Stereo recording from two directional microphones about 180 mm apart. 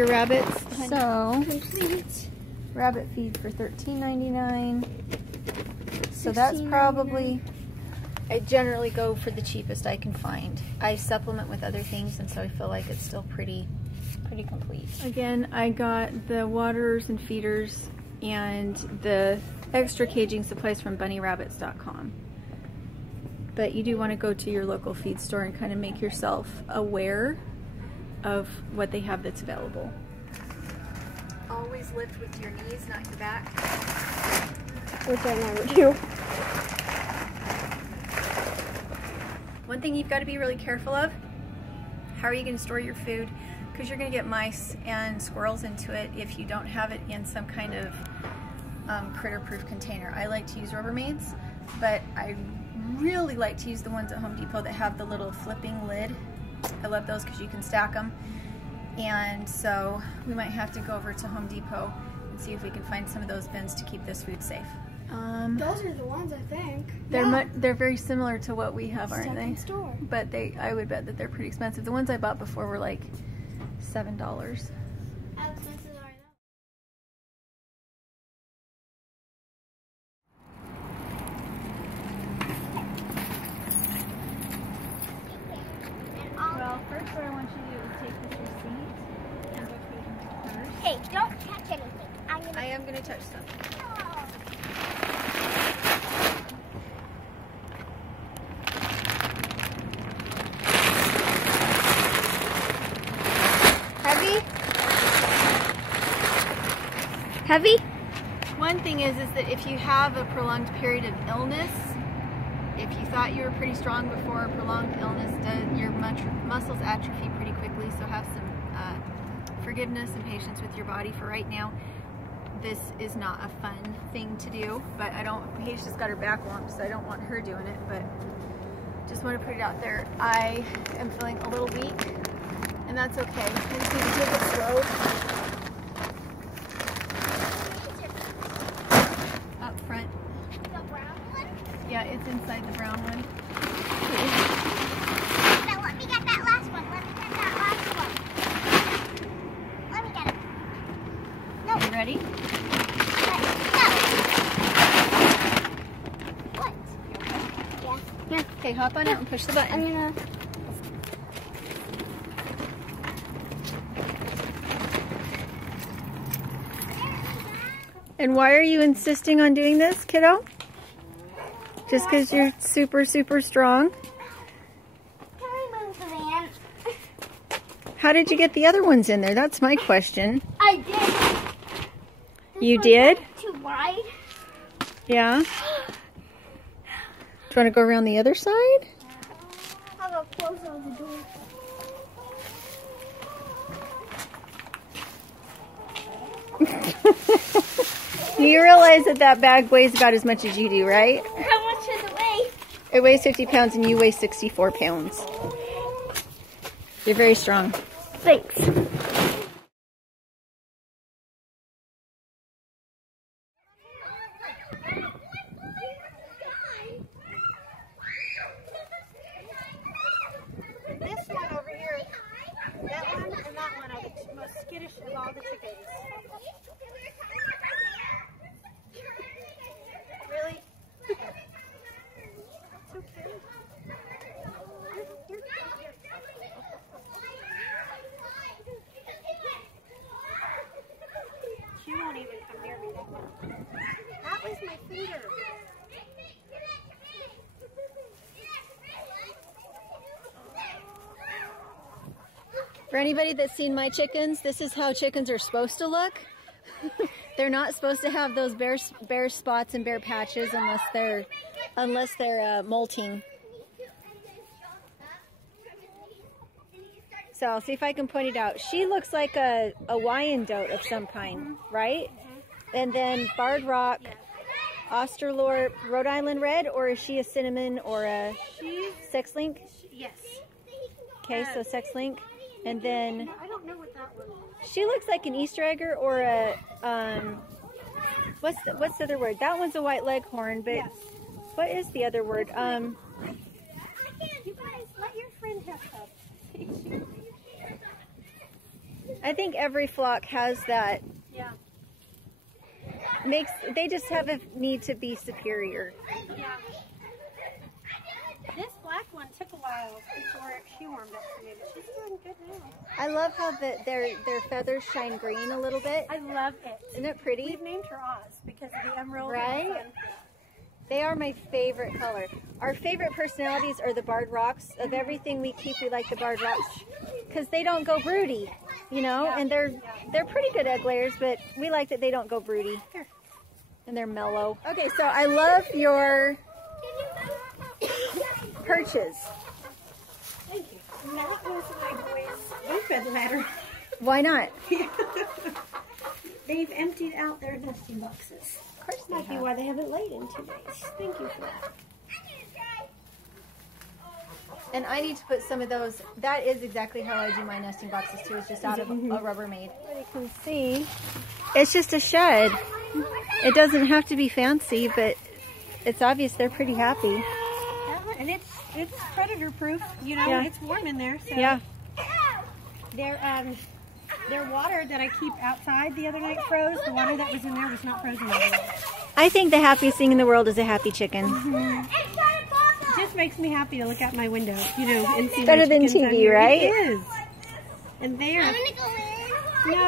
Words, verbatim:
Rabbits. So complete rabbit feed for thirteen ninety-nine. So that's probably, I generally go for the cheapest I can find. I supplement with other things, and so I feel like it's still pretty pretty complete. Again, I got the waterers and feeders and the extra caging supplies from bunny rabbits dot com. But you do want to go to your local feed store and kind of make yourself aware of what they have that's available. Always lift with your knees, not your back. Which I never do. One thing you've got to be really careful of, how are you going to store your food? Because you're going to get mice and squirrels into it if you don't have it in some kind of um, critter-proof container. I like to use Rubbermaids, but I really like to use the ones at Home Depot that have the little flipping lid. I love those because you can stack them. And so we might have to go over to Home Depot and see if we can find some of those bins to keep this food safe. Um, those are the ones, I think. They're yeah. they're very similar to what we have, aren't they? Store. But they, I would bet that they're pretty expensive. The ones I bought before were like seven dollars. How expensive are they? Well, first what I want you to do is take this receipt and go put it in your purse. Hey, don't touch anything. I'm gonna I am going to touch stuff. No. Heavy? Heavy? One thing is, is that if you have a prolonged period of illness, if you thought you were pretty strong before, a prolonged illness does, your muscles atrophy pretty quickly, so have some uh, forgiveness and patience with your body for right now. This is not a fun thing to do, but I don't, Paige just got her back lumped, so I don't want her doing it, but just want to put it out there. I am feeling a little weak, and that's okay. I just need to take it slow. Up front. The brown one? Yeah, it's inside the brown one. Now let me get that last one. Let me get that last one. Let me get it. No. You ready? No. What? You okay? Yeah. Here. Okay, hop on out and push the button. I'm gonna. And why are you insisting on doing this, kiddo? Just because you're super, super strong? Can we move the van? How did you get the other ones in there? That's my question. I did. This you did? Too wide. Yeah. Do you want to go around the other side? I'll go close on the door. You realize that that bag weighs about as much as you do, right? How much does it weigh? It weighs fifty pounds and you weigh sixty-four pounds. You're very strong. Thanks. This one over here, that one and that one are the most skittish of all the chickadees. Really? It's okay. She won't even come near me. That was my finger. For anybody that's seen my chickens, this is how chickens are supposed to look. They're not supposed to have those bare, bare spots and bare patches unless they're unless they're uh, molting. So I'll see if I can point it out. She looks like a, a Wyandotte of some kind, right? Mm-hmm. And then Barred Rock, Australorp, Rhode Island Red, or is she a cinnamon or a sex link? Yes. Okay, uh, so sex link. And then I don't know what that one is. She looks like an Easter egger or a um what's the what's the other word? That one's a white leghorn, but yes. What is the other word? Um you guys let your friend have up. I think every flock has that. Yeah. Makes they just have a need to be superior. Yeah. This black one took a while before she warmed up for me, but she's doing good now. I love how the, their their feathers shine green a little bit. I love it. Isn't it pretty? We've named her Oz because of the emerald. Right? They are my favorite color. Our favorite personalities are the Barred Rocks. Of everything we keep, we like the Barred Rocks because they don't go broody, you know, yeah. and they're yeah. they're pretty good egg layers, but we like that they don't go broody. Here. And they're mellow. Okay, so I love your perches. Thank you. That was my boys' bed ladder. Why not? They've emptied out their nesting boxes. Of course they might have. Be why they haven't laid in two days. Thank you for that. And I need to put some of those. That is exactly how I do my nesting boxes too. It's just out of mm-hmm. a Rubbermaid. You can see, it's just a shed. It doesn't have to be fancy, but it's obvious they're pretty happy. Yeah, and it's it's predator proof. You know, yeah. It's warm in there. So yeah. Their um, their water that I keep outside the other night froze. The water that was in there was not frozen anymore. I think the happiest thing in the world is a happy chicken. Mm-hmm. It just makes me happy to look out my window, you know, and see better than T V, right? It is. And they are. No.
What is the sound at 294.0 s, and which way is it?
Children playing, 40° right (ahead or behind).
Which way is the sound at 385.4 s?
20° left (ahead or behind).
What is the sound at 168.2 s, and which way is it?
Speech, 5° left (ahead or behind).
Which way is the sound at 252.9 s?
20° left (ahead or behind).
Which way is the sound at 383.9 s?
45° left (ahead or behind).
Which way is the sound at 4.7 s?
40° left (ahead or behind).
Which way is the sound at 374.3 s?
45° left (ahead or behind).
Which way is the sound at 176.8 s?
10° right (ahead or behind).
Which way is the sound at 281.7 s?
10° left (ahead or behind).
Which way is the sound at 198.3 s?
15° left (ahead or behind).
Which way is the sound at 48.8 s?
Centre (ahead or behind).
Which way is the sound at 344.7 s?
60° left (ahead or behind).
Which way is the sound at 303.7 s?
10° left (ahead or behind).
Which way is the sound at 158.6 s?
35° right (ahead or behind).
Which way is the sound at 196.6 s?
15° left (ahead or behind).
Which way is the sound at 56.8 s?
Centre (ahead or behind).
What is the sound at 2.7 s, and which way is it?
A woman's voice, 15° left (ahead or behind).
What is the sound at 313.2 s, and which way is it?
Speech, 10° left (ahead or behind).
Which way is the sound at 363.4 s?
10° left (ahead or behind).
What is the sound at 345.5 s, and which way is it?
Chicken, 60° left (ahead or behind).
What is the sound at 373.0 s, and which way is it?
A woman's voice, 55° left (ahead or behind).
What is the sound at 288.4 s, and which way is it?
A woman's voice, centre (ahead or behind).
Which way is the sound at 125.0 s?
10° right (ahead or behind).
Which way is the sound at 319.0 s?
10° right (ahead or behind).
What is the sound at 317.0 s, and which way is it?
Speech, 10° left (ahead or behind).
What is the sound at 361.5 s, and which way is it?
A woman's voice, 15° left (ahead or behind).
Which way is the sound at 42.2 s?
5° right (ahead or behind).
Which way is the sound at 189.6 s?
Centre (ahead or behind).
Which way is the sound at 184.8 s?
5° left (ahead or behind).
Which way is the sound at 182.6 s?
10° left (ahead or behind).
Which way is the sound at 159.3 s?
50° right (ahead or behind).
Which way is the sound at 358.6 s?
10° left (ahead or behind).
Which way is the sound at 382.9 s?
60° left (ahead or behind).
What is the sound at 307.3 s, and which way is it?
Dog, 45° right (ahead or behind).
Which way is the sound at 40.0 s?
10° right (ahead or behind).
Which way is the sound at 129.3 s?
10° right (ahead or behind).